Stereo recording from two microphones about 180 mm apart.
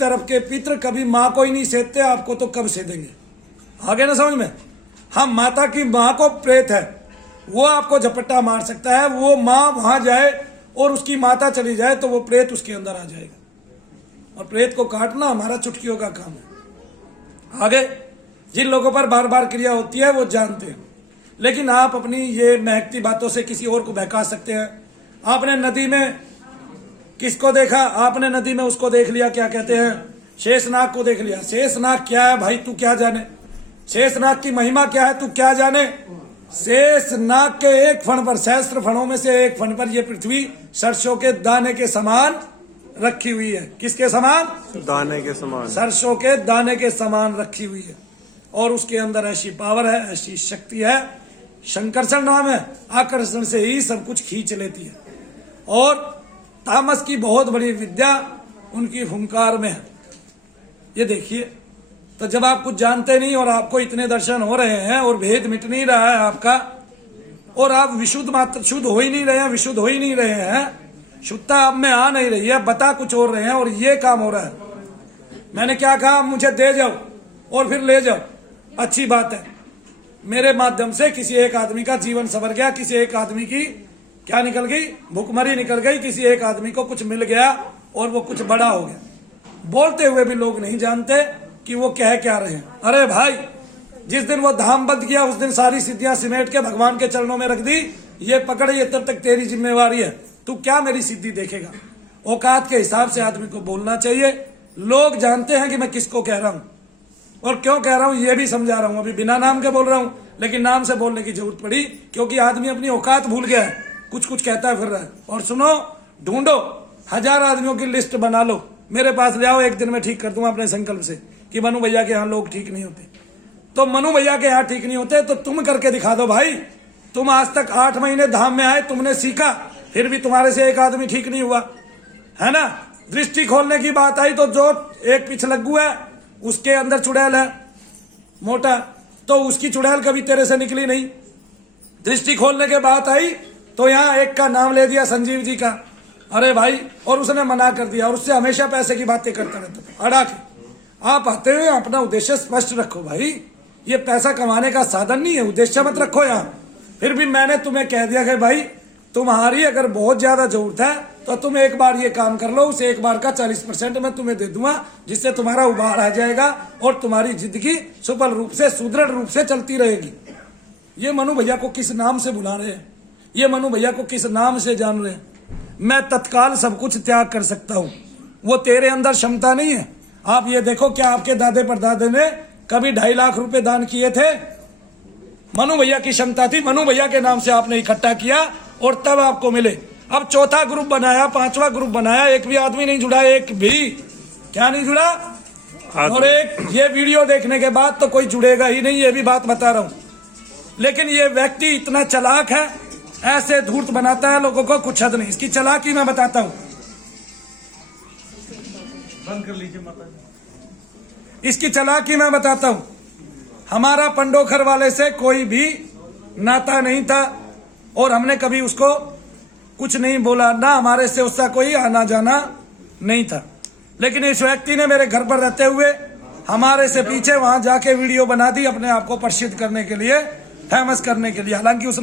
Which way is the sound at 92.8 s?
15° right (ahead or behind).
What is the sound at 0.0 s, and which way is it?
Speech, 20° right (ahead or behind).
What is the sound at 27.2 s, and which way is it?
A man's voice, 20° right (ahead or behind).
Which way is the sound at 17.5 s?
15° right (ahead or behind).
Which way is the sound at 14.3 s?
20° right (ahead or behind).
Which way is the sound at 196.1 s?
25° right (ahead or behind).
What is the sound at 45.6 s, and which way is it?
A man's voice, 15° right (ahead or behind).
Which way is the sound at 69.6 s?
15° right (ahead or behind).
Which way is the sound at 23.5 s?
20° right (ahead or behind).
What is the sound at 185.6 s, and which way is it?
A man's voice, 25° right (ahead or behind).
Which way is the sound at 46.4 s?
15° right (ahead or behind).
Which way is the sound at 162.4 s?
20° right (ahead or behind).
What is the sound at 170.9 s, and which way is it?
A man's voice, 25° right (ahead or behind).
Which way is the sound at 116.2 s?
20° right (ahead or behind).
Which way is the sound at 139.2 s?
25° right (ahead or behind).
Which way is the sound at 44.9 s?
15° left (ahead or behind).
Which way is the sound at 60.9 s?
20° right (ahead or behind).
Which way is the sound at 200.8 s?
15° right (ahead or behind).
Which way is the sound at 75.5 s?
20° right (ahead or behind).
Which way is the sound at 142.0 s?
20° right (ahead or behind).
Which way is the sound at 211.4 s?
15° right (ahead or behind).